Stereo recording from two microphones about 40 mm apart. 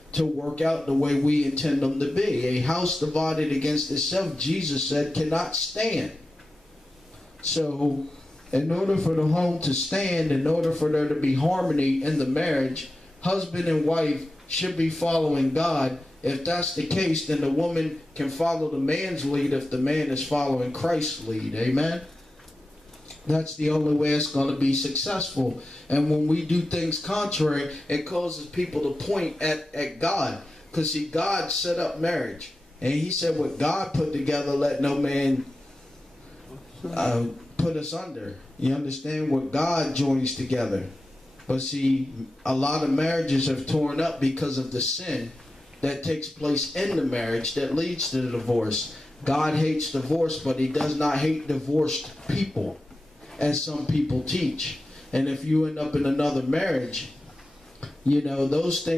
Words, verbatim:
to work out the way we intend them to be. A house divided against itself, Jesus said, cannot stand. So in order for the home to stand, in order for there to be harmony in the marriage, husband and wife should be following God. If that's the case, then the woman can follow the man's lead if the man is following Christ's lead. Amen? That's the only way it's going to be successful. And when we do things contrary, it causes people to point at, at God. Because see, God set up marriage. And he said what God put together, let no man uh, put us under. You understand? What God joins together. But see, a lot of marriages have torn up because of the sin that takes place in the marriage that leads to the divorce. God hates divorce, but he does not hate divorced people, as some people teach. And if you end up in another marriage, you know, those things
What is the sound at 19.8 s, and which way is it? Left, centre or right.
Speech, centre.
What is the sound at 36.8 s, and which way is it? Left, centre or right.
Speech, centre.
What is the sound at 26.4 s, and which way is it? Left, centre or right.
Speech, centre.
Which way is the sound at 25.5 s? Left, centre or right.
Left.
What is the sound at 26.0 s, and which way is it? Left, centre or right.
Speech, centre.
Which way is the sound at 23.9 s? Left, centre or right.
Left.